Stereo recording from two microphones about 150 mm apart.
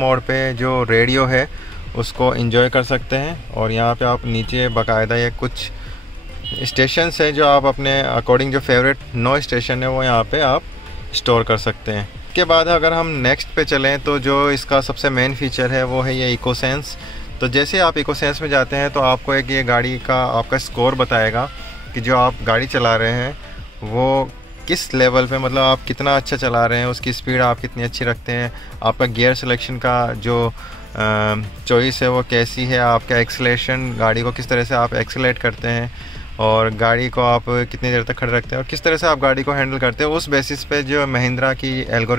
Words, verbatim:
Mode पे जो radio है उसको एंजॉय कर सकते हैं। और यहाँ पे आप नीचे बाकायदा ये कुछ स्टेशंस हैं जो आप अपने अकॉर्डिंग जो फेवरेट नो स्टेशन है वो यहाँ पे आप स्टोर कर सकते हैं। इसके बाद अगर हम नेक्स्ट पे चलें तो जो इसका सबसे मेन फीचर है वो है ये इकोसेंस। तो जैसे आप इकोसेंस में जाते हैं तो आपको एक ये गाड़ी का आपका स्कोर बताएगा कि जो आप गाड़ी चला रहे हैं वो किस लेवल पे, मतलब आप कितना अच्छा चला रहे हैं, उसकी स्पीड आप कितनी अच्छी रखते हैं, आपका गियर सिलेक्शन का जो चॉइस है वो कैसी है, आपका एक्सेलेरेशन, गाड़ी को किस तरह से आप एक्सेलेरेट करते हैं और गाड़ी को आप कितनी देर तक खड़े रखते हैं और किस तरह से आप गाड़ी को हैंडल करते हैं। उस बेसिस पे जो महिंद्रा की एल्गोरिथम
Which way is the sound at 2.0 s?
30° left (ahead or behind).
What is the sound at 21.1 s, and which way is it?
Speech, 15° left (ahead or behind).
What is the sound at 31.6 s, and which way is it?
Speech, 35° left (ahead or behind).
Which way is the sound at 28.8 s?
35° left (ahead or behind).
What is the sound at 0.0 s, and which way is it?
Speech, 20° left (ahead or behind).